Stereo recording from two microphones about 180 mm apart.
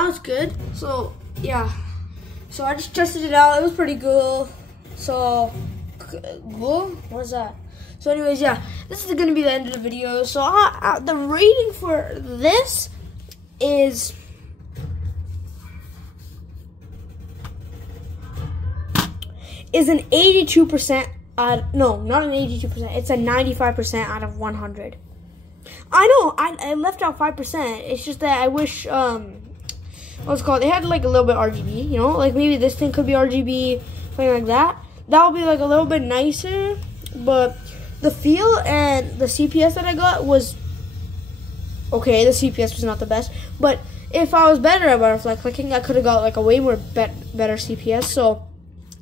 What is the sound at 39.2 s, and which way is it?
A woman's voice, 10° left (ahead or behind).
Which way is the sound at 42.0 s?
5° left (ahead or behind).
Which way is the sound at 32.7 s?
5° right (ahead or behind).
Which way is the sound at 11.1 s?
20° left (ahead or behind).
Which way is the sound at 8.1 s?
Centre (ahead or behind).